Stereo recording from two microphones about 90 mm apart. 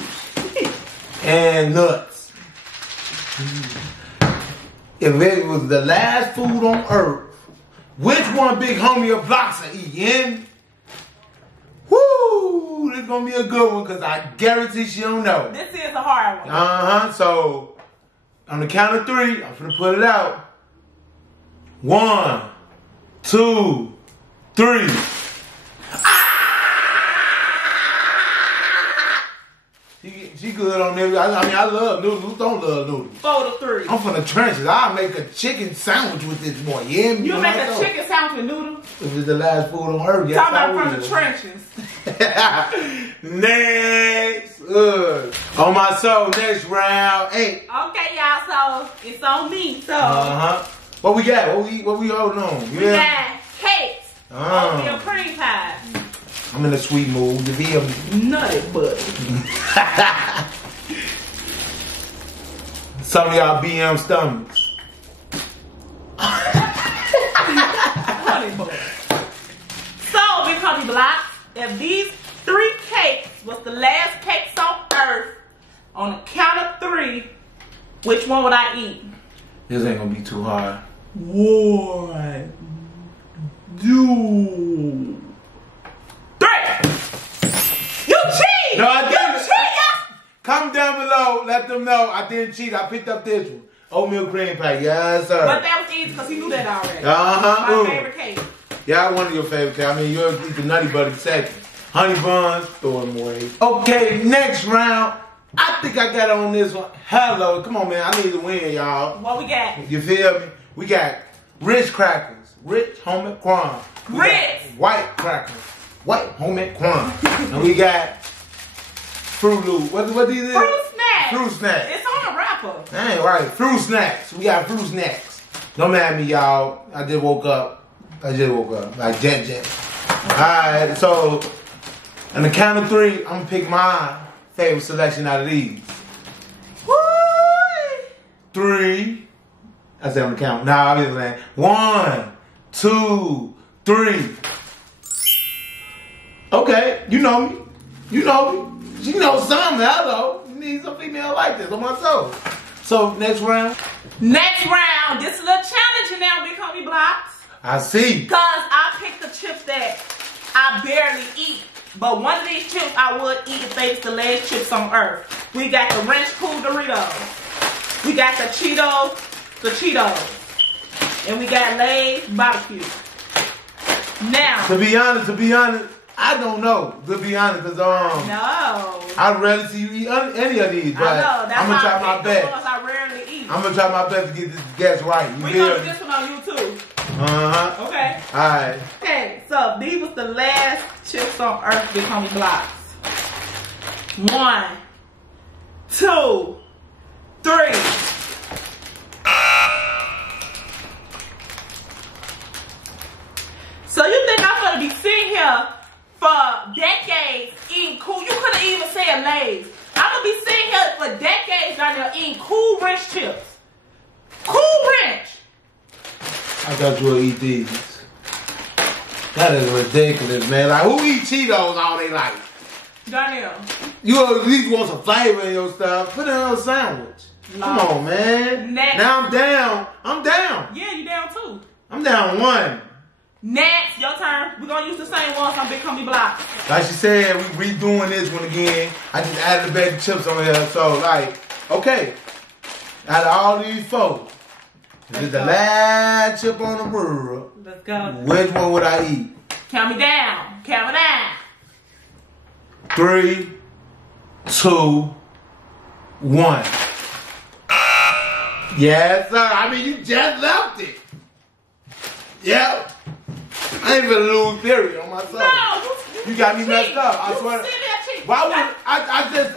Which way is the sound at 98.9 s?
10° left (ahead or behind).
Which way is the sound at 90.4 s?
5° left (ahead or behind).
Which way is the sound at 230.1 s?
Centre (ahead or behind).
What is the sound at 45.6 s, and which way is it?
Speech, 15° left (ahead or behind).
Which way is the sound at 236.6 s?
15° left (ahead or behind).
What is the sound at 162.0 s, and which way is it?
Speech, 15° right (ahead or behind).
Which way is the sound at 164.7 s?
15° right (ahead or behind).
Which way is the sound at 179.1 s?
5° left (ahead or behind).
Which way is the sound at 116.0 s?
10° left (ahead or behind).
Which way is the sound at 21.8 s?
5° left (ahead or behind).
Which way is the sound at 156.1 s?
15° right (ahead or behind).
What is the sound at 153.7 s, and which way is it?
Speech, 15° right (ahead or behind).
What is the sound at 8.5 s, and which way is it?
A man's voice, 5° left (ahead or behind).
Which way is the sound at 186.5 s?
15° left (ahead or behind).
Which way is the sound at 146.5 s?
Centre (ahead or behind).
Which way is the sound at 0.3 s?
15° left (ahead or behind).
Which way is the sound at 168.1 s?
15° right (ahead or behind).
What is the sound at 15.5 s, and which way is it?
A woman's voice, 20° right (ahead or behind).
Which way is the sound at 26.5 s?
15° right (ahead or behind).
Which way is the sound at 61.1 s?
20° right (ahead or behind).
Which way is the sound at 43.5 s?
20° left (ahead or behind).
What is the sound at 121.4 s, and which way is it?
Speech, 10° left (ahead or behind).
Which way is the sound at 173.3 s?
20° right (ahead or behind).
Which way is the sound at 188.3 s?
10° left (ahead or behind).